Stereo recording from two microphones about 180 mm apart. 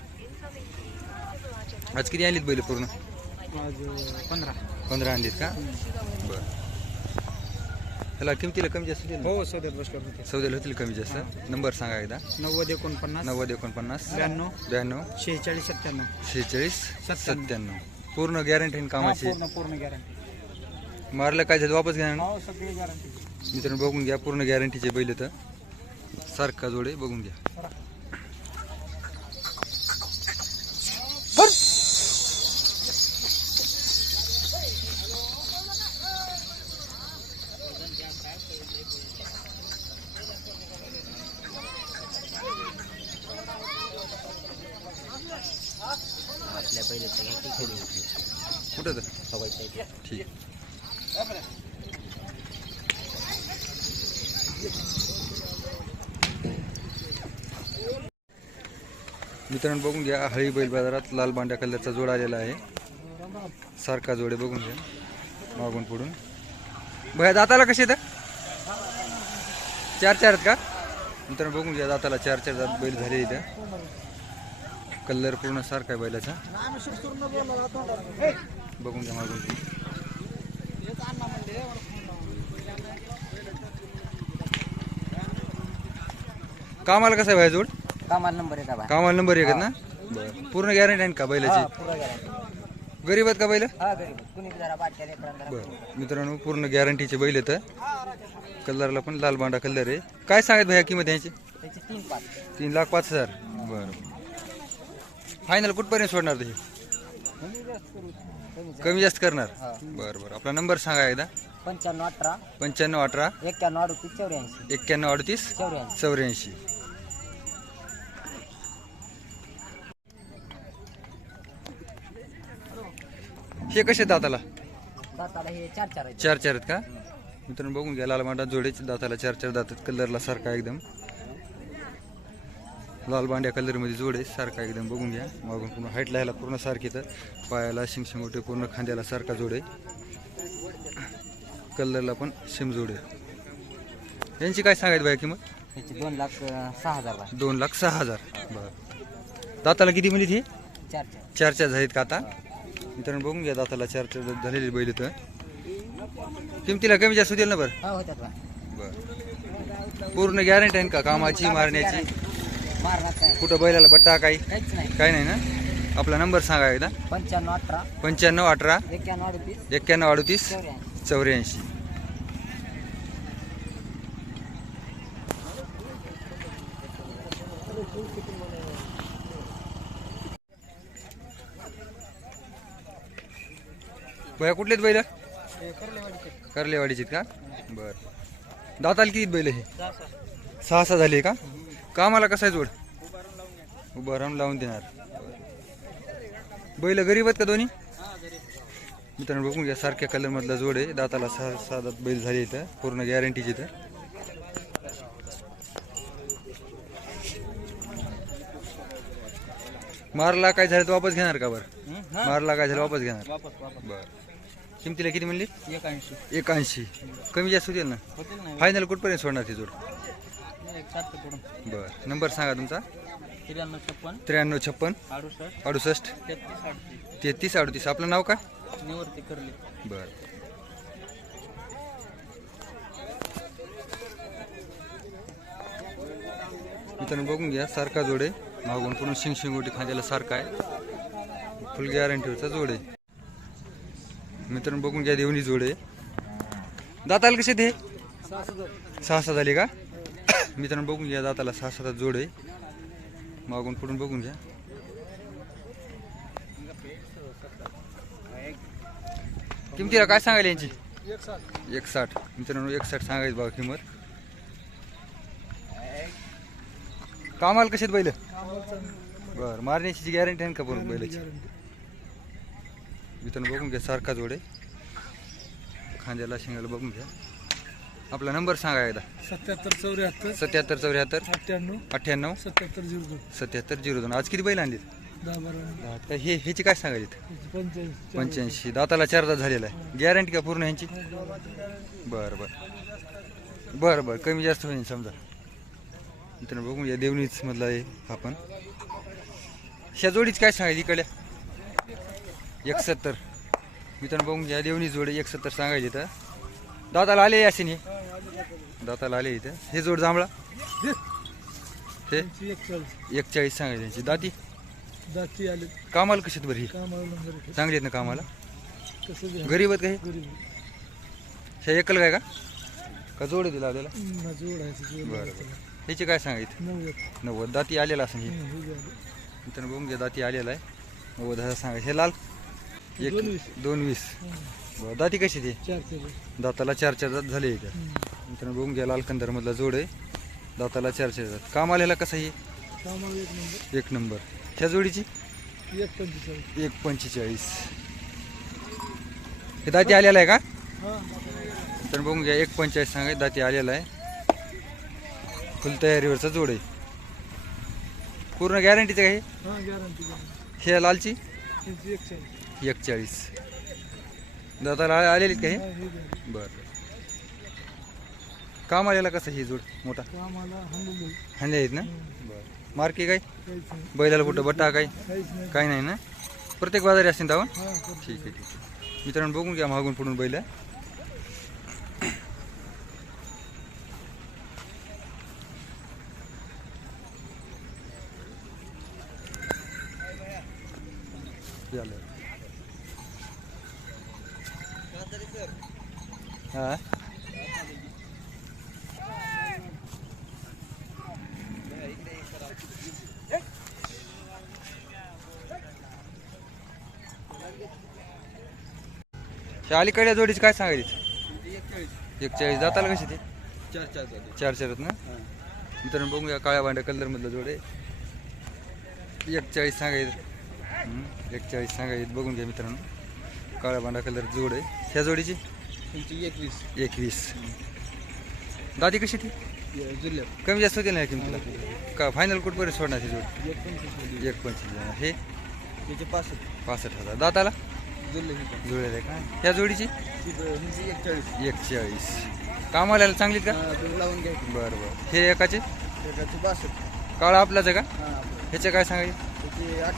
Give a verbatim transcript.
आज किती आणलीत बैल पूर्ण? पंधरा पंधरा आणलीत का? बरं. त्याला किमतीला कमी जास्त होतील? हो, सौद्यात बसल्यावर होते. सौद्याला होतील कमी जास्त. नंबर सांगा एकदा. नव्वद एकोणपन्नास नव्वद एकोणपन्नास ब्याण्णव ब्याण्णव शेहेचाळीस सत्त्याण्णव शेहेचाळीस सत्त्याण्णव. पूर्ण गॅरंटी कामाची? पूर्ण गॅरंटी. मारलं काय झालं वापस घ्या ना? सगळी गॅरंटी. मित्रांनो बघून घ्या, पूर्ण गॅरंटीचे बैल तर सारखा जोडे बघून घ्या. कुठं तर ठीक. मित्रांनो बघून घ्या, हळी बैल बाजारात लाल बांड्या कलरचा जोड आलेला आहे. सारखा जोडे बघून घ्या मागून पुढून. भया दाताला कसे तर चार चार आहेत का? मित्रांनो बघून घ्या, दाताला चार चार दात बैल झाले इथं. कलर पूर्ण सारखा आहे बैलाचा. बघून घ्या मागून. कामाला कसा आहे भाई जोड? कामाला नंबर एक आहे. कामाला नंबर एक आहेत ना? बरं. पूर्ण गॅरंटी आहे का बैलाची? गरीब आहेत का बैल? बरं. मित्रांनो पूर्ण गॅरंटीचे बैल आहेत. कलरला पण लाल बांडा कलर आहे. काय सांगत भैया किंमत यांची? तीन पाच तीन लाख पाच हजार. बरं. फायनल कुठपर्यंत सोडणार तुझी? कमी जास्त करणार? बरं बरं. आपला नंबर सांगा एकदा. पंच्याण्णव अठरा पंच्याण्णव अठरा एक्क्याण्णव अडतीस चौऱ्याऐंशी एक्क्याण्णव अडतीस चौऱ्याऐंशी. हे कसे दाताला? दाताला हे चार चार आहेत. चार चार आहेत का? मित्रांनो बघून घ्या, लाल बांडा जोडेचे दाताला चार चार दात. कलरला सारखा एकदम लाल बांड्या कलर मध्ये जोडे सारखा एकदम. बघून घ्या मागून पूर्ण हाईटला ह्याला पूर्ण सारखे तर पायाला शिंगशिंगोटे पूर्ण खांद्याला सारखा जोडे. कलरला पण शिम जोडे. यांची काय सांगायचं बाय किंमत? याची दोन लाख सहा हजार. दोन लाख सहा हजार. बरं. दाताला किती मिनिट हे? चार चार चार चार झालेत का आता? मित्रांनो बघून घ्या, दाताला चार चार झालेले बैल तर. किमतीला कमी जास्त होतील ना? बरं बरं. पूर्ण गॅरंटी आहे का कामाची मारण्याची? कुठं बैलाला बट्टा काही काही नाही ना? आपला नंबर सांगा एकदा. पंच्याण्णव अठरा पंच्याण्णव अठरा एक्क्याण्णव अडतीस एक्क्याण्णव अडतीस चौऱ्याऐंशी. भैया कुठलेत बैल? करलेवाडीचे का? बर. दाताला किती बैल हे? सहा सहा झाले का? कामाला कसा आहे जोड? उभा राहून लावून देणार. बैल गरीब आहेत का दोन्ही? मित्रांनो बघून घ्या, सारख्या कलर मधला जोड आहे. दाताला सहा सहा दात बैल झाले इथं. पूर्ण गॅरंटीची तर. मारला काय झालं तर वापस घेणार का? बरं. मारला काय झालं वापस घेणार? बर. किमतीला किती म्हणली? एकाऐंशी एकाऐंशी. कमी जास्त होतील ना? फायनल कुठपर्यंत सोडणार ती जोड? बर. नंबर सांगा तुमचा. त्र्याण्णव छप्पन त्र्याण्णव छप्पन अडुसष्ट अडुसष्ट तेहतीस अडतीस. आपलं नाव काय? निवृत्ती करले. बर. मित्रांनो बघून घ्या, सारखा जोडे मागून पूर्ण शिंग शिंगोटी खांद्याला सारखा आहे. फुल गॅरंटीवरचा जोड आहे. मित्रांनो बघून घ्या, देवणी जोड आहे. दाताला कसे ते सहा सात झाले का? मित्रांनो बघून घ्या, दाताला सहा सात जोड आहे. मागून पुढून बघून घ्या. किमतीला काय सांगायला यांची? एक साठ. मित्रांनो एक साठ सांगायची भाव किंमत. कामाला कशात बैल? बर, मारण्याची गॅरंटी आहे का बरोबर बैलाची? मित्रांनो बघून घ्या, सारखा जोड आहे. खांद्याला शिंगाला बघून घ्या. आपला नंबर सांगा एकदा. सत्याहत्तर चौऱ्याहत्तर सत्याहत्तर चौऱ्याहत्तर अठ्ठ्याण्णव अठ्ठ्याण्णव सत्याहत्तर झिरो दोन सत्याहत्तर झिरो दोन. आज किती बैल आणलीत? दहा बारा. हे ह्याची काय सांगायची? पंच्याऐंशी पंच्याऐंशी. दाताला चार दात झालेला आहे. गॅरंटी का पूर्ण ह्यांची? बरं बरं बरं बरं कमी जास्त होईल समजा. मित्रांनो बघून या, देवणीच मधला आहे आपण. ह्या जोडीच काय सांगायची इकडल्या? एक सत्तर. मित्रांनो बघून घ्या, देवणी जोड एक सत्तर सांगायची. तर दाताला आले असे हे, दाताला आले इथं. हे जोड जांभळा हे एकचाळीस सांगायची त्यांची. दाती दाती आले. कामाला कशी आहेत बरी? चांगली आहेत ना कामाला? गरीब आहेत का हे? हे एकल काय का का जोड दिला आपल्याला? बरं बरं. ह्याची काय सांगायचं? नव्वद. दाती आलेला असं हे. मित्रांनो बघून घ्या, दाती आलेला आहे. नव्वद हजार सांगायचं. हे लाल एक दोन वीस. बरं, दाती कशी ते? दाताला चार चार दात झाले इथं. मित्रांनो बघून घ्या, लाल कंदर मधला जोड आहे. दाताला चार चार दात. काम आलेला कसा हे? एक नंबर. ह्या जोडीची एक पंचेचाळीस. हे दाती आलेला आहे का? तर बघून घ्या, एक पंचाळीस सांगायचं. दाती आलेला आहे. फुल तयारीवरचा जोड आहे. पूर्ण गॅरंटीचं का हे? हे लालची एकचाळीस. दाताला आलेलीत का हे? बरं. काम आलेला कसं हे जोड? मोठा हांडे आहेत ना? बरं. मार्के काय? बैलाला कुठं बट्टा काय? काही नाही ना? प्रत्येक बाजारी असतील तावं? ठीक आहे ठीक आहे. मित्रांनो बघून घ्या, मागून पुढून बैल. हा अलीकडल्या जोडीची काय सांगायची? एकचाळीस. दाताला कशी ते? चार चार चार चार आहेत ना? मित्रांनो बघूया, काळ्या भांड्या कलर मधला जोड आहे. एकचाळीस सांगायचं. एकचाळीस सांगायचं. बघून घ्या मित्रांनो, काळ्या भांडा कलर जोड आहे. ह्या जोडीची एकवीस एकवीस. दाती कशी ती? कमी जास्त होती ना किमतीला का? फायनल कुठपर्यंत सोडणार ती जोड? एक पंचवीस. हे पासष्ट पासष्ट हजार. दाताला जुळले आहे का? ह्या जोडीची एकचाळीस एकचाळीस. काम आल्याला चांगलीत का? लावून घ्या. बरं बरं. हे एकाचे बासष्ट. काळा आपलाच आहे का? ह्याचे काय सांगायचे?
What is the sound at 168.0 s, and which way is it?
Speech, 5° left (ahead or behind).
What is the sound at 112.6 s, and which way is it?
A man's voice, 5° left (ahead or behind).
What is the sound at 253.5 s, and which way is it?
Speech, 5° left (ahead or behind).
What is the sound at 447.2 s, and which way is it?
A man's voice, 10° left (ahead or behind).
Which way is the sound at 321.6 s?
15° left (ahead or behind).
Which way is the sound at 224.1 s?
5° left (ahead or behind).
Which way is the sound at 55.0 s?
Centre (ahead or behind).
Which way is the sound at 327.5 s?
5° left (ahead or behind).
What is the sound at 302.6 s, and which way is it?
Speech, 10° left (ahead or behind).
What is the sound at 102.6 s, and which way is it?
Speech, 15° left (ahead or behind).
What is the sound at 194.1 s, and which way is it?
Speech, 5° left (ahead or behind).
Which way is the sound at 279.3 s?
75° left (ahead or behind).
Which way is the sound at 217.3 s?
10° left (ahead or behind).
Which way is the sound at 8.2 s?
Centre (ahead or behind).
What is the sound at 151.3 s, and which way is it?
Speech, 5° left (ahead or behind).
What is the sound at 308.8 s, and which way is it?
Speech, centre (ahead or behind).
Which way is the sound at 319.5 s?
Centre (ahead or behind).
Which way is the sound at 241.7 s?
Centre (ahead or behind).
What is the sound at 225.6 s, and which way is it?
Speech, 5° left (ahead or behind).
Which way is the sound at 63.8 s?
5° left (ahead or behind).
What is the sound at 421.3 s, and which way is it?
Speech, centre (ahead or behind).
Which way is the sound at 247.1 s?
10° left (ahead or behind).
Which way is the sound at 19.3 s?
60° left (ahead or behind).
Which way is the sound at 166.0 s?
Centre (ahead or behind).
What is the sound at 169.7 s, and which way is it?
Speech, 10° left (ahead or behind).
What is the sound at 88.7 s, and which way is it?
Speech, centre (ahead or behind).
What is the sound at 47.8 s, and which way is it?
Horse, 15° left (ahead or behind).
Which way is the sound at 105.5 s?
Centre (ahead or behind).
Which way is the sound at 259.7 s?
5° left (ahead or behind).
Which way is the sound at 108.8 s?
5° left (ahead or behind).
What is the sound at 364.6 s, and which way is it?
Speech, 5° left (ahead or behind).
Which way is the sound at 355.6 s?
Centre (ahead or behind).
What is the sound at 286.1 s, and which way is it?
Speech, 30° left (ahead or behind).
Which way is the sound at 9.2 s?
65° left (ahead or behind).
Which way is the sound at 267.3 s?
15° left (ahead or behind).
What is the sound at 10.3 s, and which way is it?
Speech, 5° left (ahead or behind).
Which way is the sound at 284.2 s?
10° left (ahead or behind).